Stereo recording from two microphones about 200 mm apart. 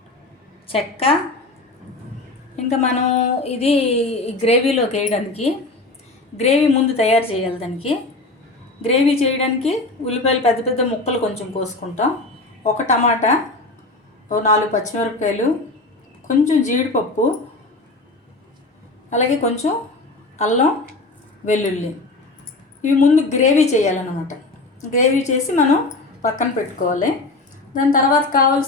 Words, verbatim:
చెక్క, ఇంకా మనం ఇది గ్రేవీలోకి వేయడానికి, గ్రేవీ ముందు తయారు చేయాలి. దానికి గ్రేవీ చేయడానికి ఉల్లిపాయలు పెద్ద పెద్ద ముక్కలు కొంచెం కోసుకుంటాం, ఒక టమాటా, ఓ నాలుగు పచ్చిమిరపకాయలు, కొంచెం జీడిపప్పు, అలాగే కొంచెం అల్లం వెల్లుల్లి, ఇవి ముందు గ్రేవీ చేయాలన్నమాట. గ్రేవీ చేసి మనం పక్కన పెట్టుకోవాలి. దాని తర్వాత కావాల్సిన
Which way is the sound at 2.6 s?
35° left (ahead or behind).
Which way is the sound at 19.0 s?
35° left (ahead or behind).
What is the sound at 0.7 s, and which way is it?
A woman's voice, 30° left (ahead or behind).